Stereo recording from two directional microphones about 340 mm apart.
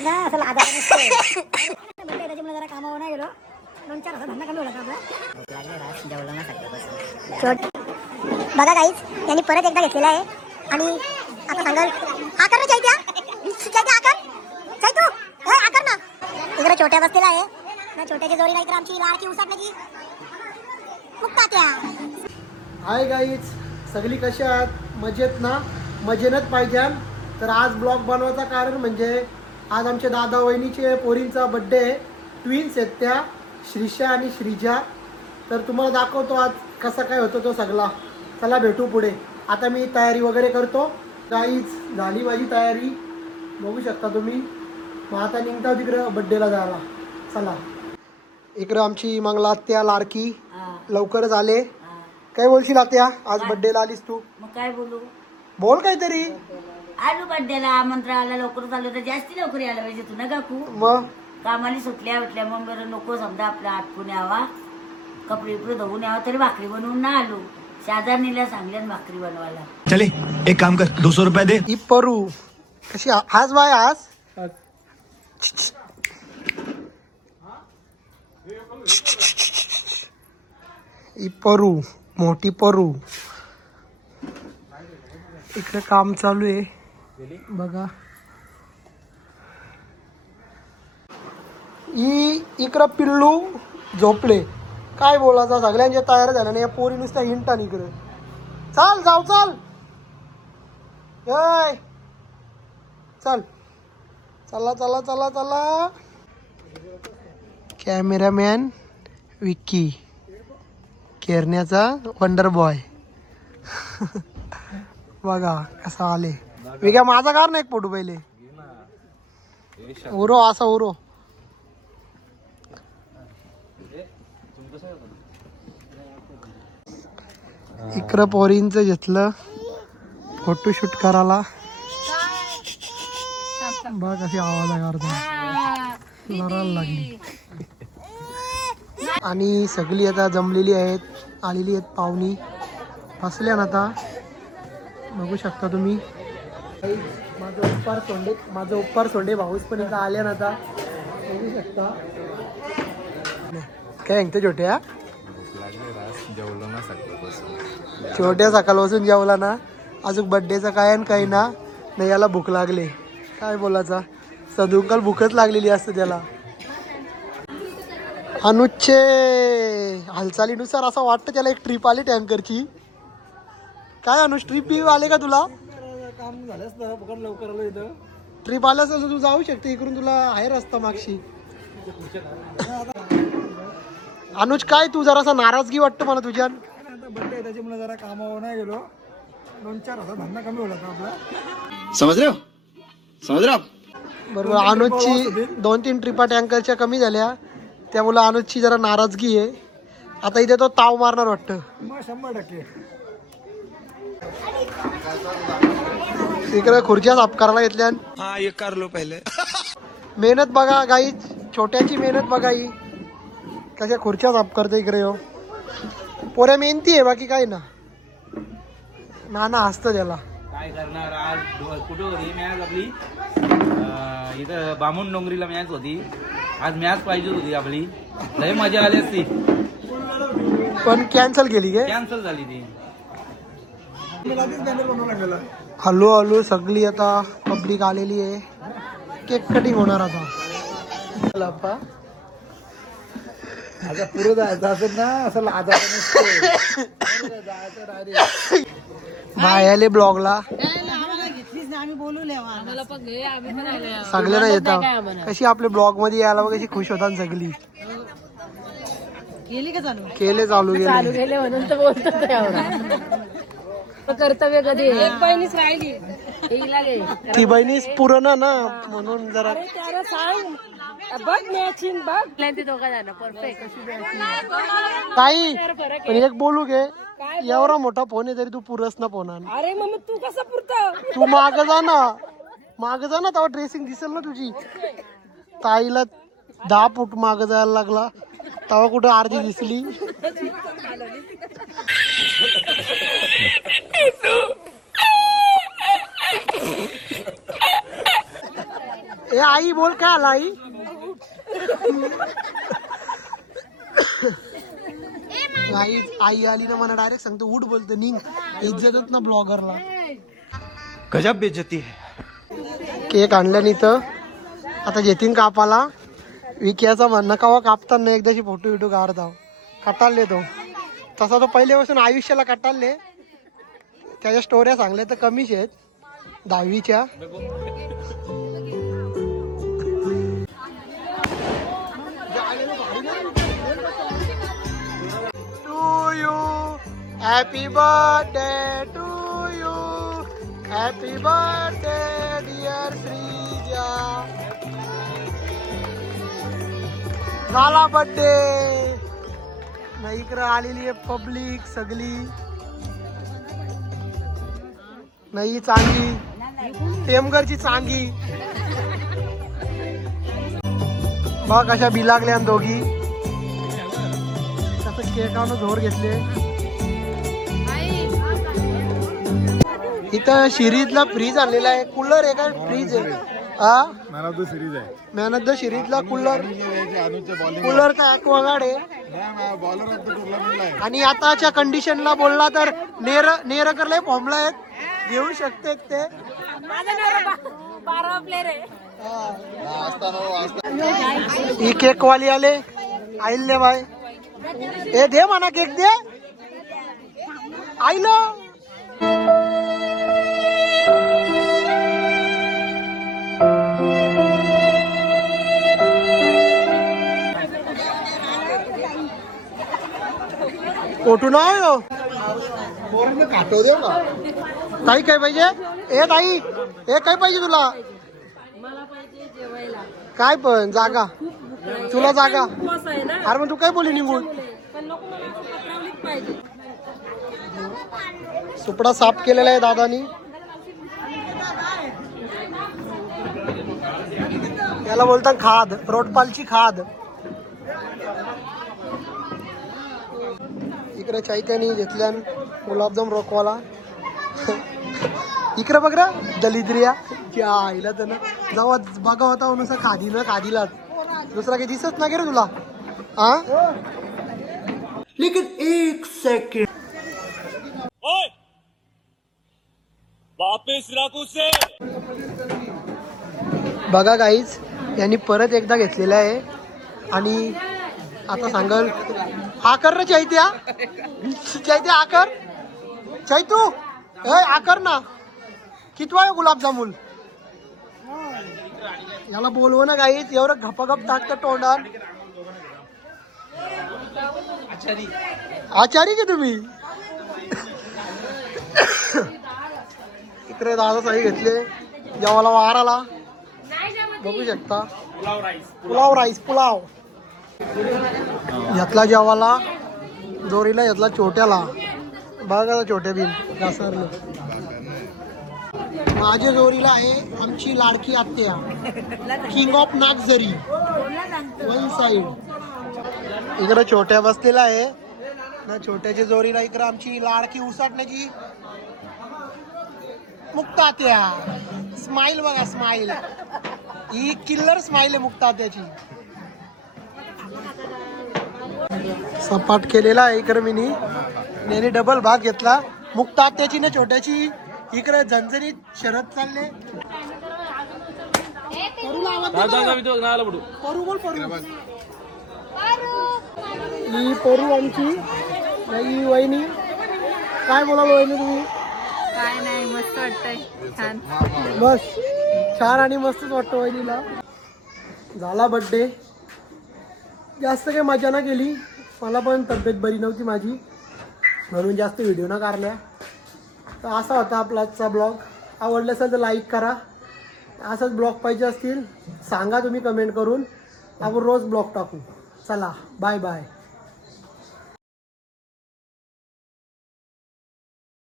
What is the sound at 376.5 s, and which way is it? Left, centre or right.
Speech, right.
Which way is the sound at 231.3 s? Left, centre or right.
Centre.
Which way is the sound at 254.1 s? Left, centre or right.
Centre.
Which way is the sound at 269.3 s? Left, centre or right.
Centre.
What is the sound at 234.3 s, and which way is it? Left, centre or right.
Speech, right.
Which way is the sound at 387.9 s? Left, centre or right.
Centre.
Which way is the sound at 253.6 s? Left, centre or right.
Centre.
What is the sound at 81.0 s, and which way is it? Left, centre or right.
Speech, centre.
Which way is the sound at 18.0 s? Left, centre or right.
Centre.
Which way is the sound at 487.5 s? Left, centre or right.
Centre.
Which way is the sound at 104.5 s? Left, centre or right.
Centre.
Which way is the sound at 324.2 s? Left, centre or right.
Right.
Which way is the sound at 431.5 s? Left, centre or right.
Right.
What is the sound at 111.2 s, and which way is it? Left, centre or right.
A man's voice, centre.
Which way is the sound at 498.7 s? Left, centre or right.
Centre.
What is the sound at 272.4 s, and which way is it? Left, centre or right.
Speech, left.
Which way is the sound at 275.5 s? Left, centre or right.
Centre.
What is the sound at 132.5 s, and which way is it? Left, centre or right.
Baby cry, right.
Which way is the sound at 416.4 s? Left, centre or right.
Centre.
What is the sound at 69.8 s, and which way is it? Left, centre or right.
A man's voice, centre.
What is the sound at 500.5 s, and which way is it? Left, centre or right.
Speech, centre.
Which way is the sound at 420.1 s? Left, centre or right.
Centre.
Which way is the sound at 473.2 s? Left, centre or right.
Centre.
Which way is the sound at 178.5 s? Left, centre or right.
Centre.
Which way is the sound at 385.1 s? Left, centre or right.
Centre.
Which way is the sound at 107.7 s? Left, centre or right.
Centre.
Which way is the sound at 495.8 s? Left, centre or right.
Centre.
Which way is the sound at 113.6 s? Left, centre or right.
Centre.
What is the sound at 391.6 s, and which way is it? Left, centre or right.
Speech, centre.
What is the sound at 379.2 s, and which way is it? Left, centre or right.
Speech, right.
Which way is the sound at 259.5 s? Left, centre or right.
Centre.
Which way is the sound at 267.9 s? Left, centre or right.
Centre.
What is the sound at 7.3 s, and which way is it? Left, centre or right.
Speech, centre.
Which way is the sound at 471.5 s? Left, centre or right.
Centre.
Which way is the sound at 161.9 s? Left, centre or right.
Centre.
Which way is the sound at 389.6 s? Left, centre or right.
Centre.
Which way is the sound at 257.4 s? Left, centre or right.
Right.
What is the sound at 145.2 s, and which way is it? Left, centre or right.
A woman's voice, centre.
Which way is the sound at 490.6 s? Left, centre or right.
Centre.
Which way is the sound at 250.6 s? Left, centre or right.
Centre.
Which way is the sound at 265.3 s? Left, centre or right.
Right.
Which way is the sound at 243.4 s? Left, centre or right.
Centre.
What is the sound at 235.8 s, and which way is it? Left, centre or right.
Speech, centre.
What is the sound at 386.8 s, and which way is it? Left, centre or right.
Speech, right.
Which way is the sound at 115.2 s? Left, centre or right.
Centre.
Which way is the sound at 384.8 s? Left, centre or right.
Right.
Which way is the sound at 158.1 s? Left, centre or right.
Centre.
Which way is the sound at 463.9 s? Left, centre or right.
Centre.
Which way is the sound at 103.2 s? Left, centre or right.
Centre.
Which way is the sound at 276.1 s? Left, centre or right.
Centre.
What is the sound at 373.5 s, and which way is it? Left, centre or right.
Speech, centre.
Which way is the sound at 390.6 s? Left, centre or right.
Right.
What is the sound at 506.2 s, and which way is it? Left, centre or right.
Speech, centre.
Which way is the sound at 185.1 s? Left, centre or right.
Centre.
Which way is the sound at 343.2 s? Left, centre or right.
Centre.